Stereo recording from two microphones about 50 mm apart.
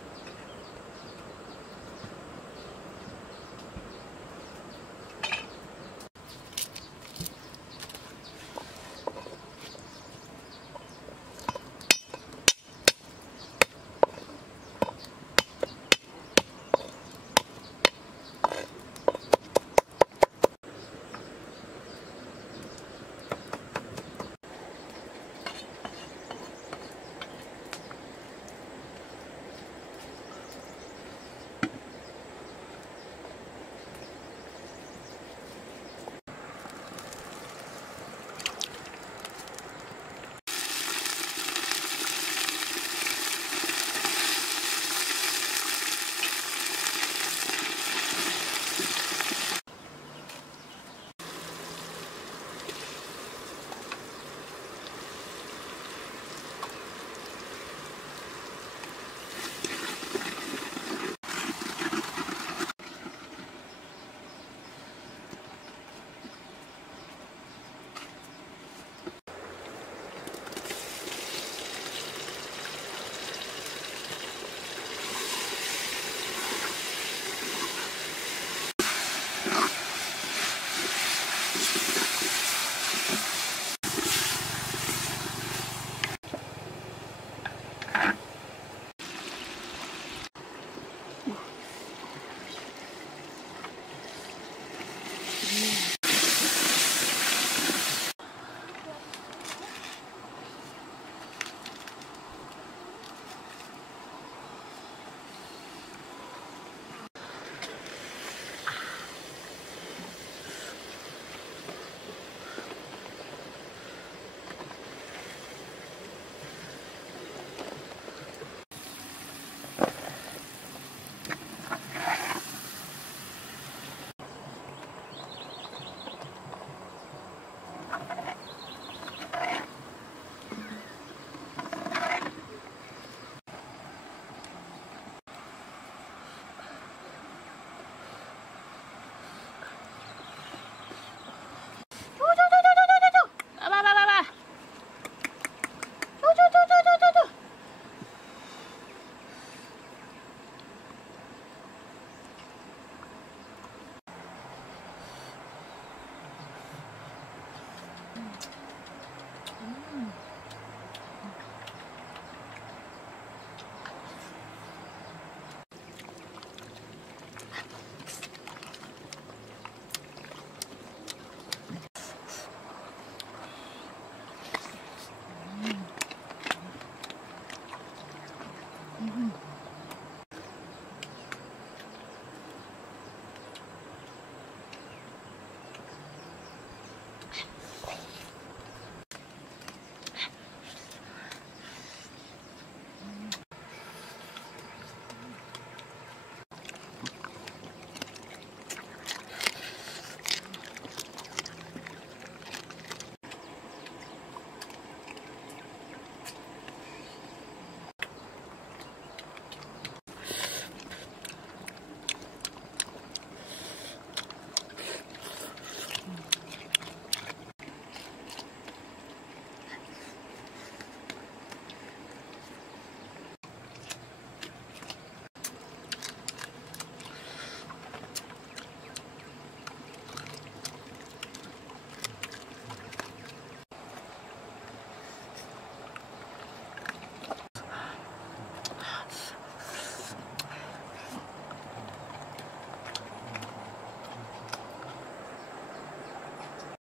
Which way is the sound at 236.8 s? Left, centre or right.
Centre.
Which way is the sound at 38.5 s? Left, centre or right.
Centre.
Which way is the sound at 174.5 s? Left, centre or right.
Centre.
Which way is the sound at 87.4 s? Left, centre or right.
Centre.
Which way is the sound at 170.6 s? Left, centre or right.
Centre.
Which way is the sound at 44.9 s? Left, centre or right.
Centre.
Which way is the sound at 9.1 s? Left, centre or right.
Centre.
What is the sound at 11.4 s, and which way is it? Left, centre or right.
Hammer, centre.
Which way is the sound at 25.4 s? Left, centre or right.
Centre.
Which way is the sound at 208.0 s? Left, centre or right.
Right.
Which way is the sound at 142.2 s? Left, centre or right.
Centre.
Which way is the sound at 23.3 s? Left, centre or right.
Centre.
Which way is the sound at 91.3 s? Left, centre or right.
Centre.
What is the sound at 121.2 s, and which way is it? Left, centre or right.
Vehicle, right.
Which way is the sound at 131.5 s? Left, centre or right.
Left.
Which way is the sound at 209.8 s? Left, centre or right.
Right.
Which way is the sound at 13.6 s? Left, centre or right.
Centre.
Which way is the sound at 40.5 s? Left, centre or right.
Centre.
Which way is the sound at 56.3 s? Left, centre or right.
Centre.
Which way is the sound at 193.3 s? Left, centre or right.
Centre.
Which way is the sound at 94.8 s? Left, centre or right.
Centre.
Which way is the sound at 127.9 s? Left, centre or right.
Left.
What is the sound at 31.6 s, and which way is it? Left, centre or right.
Chop, centre.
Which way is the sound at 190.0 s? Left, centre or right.
Centre.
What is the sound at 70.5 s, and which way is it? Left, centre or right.
Water, centre.